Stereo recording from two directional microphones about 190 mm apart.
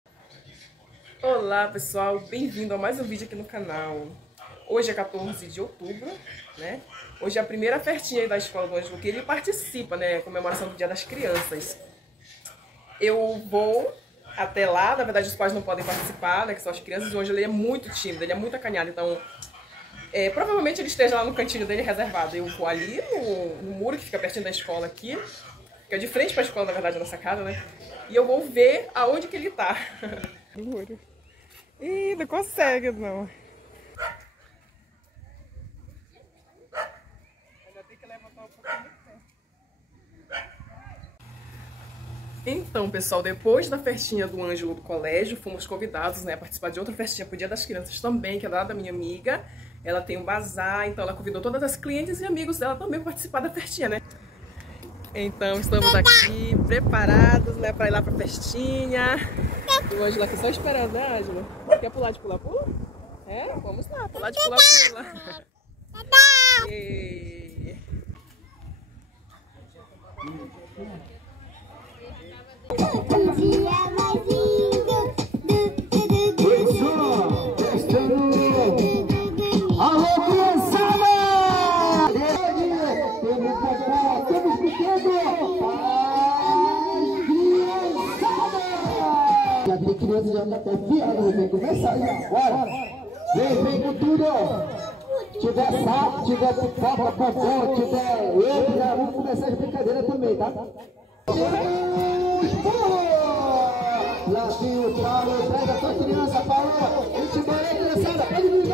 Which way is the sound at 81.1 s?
Centre (ahead or behind).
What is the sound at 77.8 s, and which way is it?
Music, 50° right (ahead or behind).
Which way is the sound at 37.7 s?
10° left (ahead or behind).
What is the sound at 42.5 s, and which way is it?
A woman's voice, 15° right (ahead or behind).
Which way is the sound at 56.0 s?
15° right (ahead or behind).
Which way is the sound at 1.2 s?
5° right (ahead or behind).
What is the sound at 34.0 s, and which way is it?
Speech, 15° right (ahead or behind).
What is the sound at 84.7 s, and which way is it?
Children playing, 15° right (ahead or behind).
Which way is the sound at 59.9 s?
30° left (ahead or behind).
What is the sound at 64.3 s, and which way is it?
Speech, 20° right (ahead or behind).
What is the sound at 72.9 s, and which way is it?
Music, 35° right (ahead or behind).